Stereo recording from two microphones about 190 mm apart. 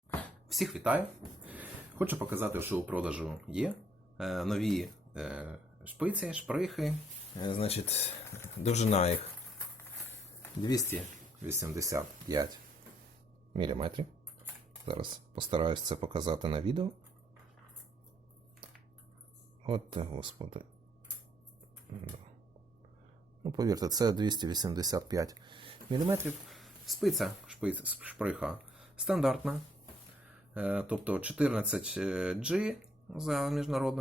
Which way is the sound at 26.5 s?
Centre (ahead or behind).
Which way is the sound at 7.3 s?
25° left (ahead or behind).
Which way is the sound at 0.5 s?
Centre (ahead or behind).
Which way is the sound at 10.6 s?
20° left (ahead or behind).